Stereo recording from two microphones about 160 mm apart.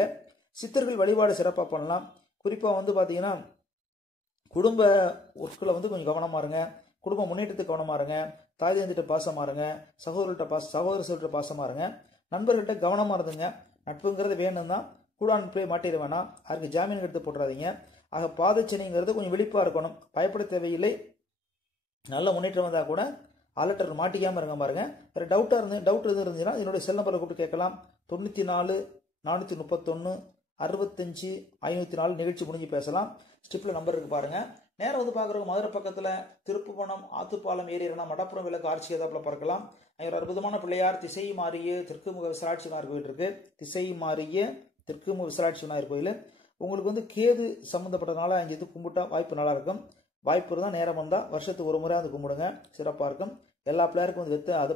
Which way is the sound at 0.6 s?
25° left (ahead or behind).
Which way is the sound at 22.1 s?
30° left (ahead or behind).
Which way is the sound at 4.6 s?
25° left (ahead or behind).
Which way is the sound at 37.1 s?
40° left (ahead or behind).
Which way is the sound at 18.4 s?
30° left (ahead or behind).